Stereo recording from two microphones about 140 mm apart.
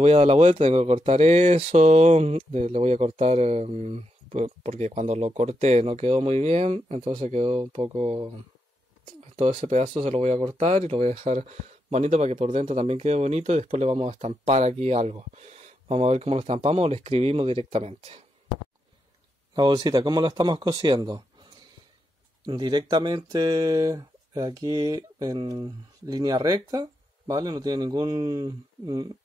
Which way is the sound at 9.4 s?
45° right (ahead or behind).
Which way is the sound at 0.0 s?
45° right (ahead or behind).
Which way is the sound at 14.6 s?
50° right (ahead or behind).